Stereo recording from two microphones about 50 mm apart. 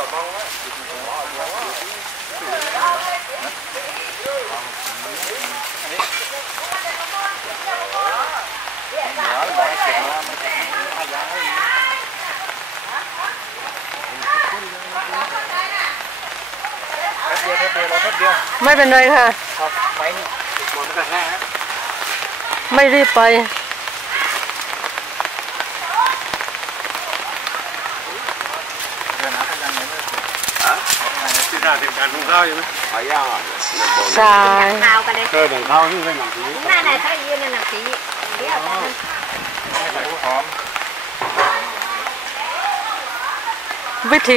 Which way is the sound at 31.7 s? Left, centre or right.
Right.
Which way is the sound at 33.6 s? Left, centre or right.
Centre.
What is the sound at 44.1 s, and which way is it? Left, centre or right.
Speech, centre.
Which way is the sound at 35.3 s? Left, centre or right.
Right.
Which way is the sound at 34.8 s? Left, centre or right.
Right.